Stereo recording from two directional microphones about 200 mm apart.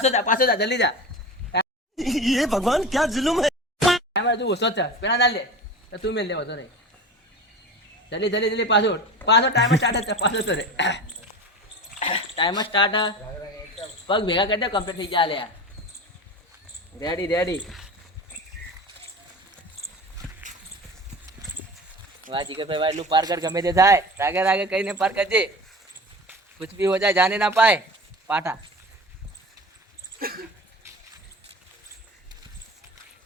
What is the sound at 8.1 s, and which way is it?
Speech, 60° left (ahead or behind).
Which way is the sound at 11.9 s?
25° left (ahead or behind).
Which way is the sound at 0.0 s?
35° left (ahead or behind).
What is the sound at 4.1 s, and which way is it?
Speech, 60° left (ahead or behind).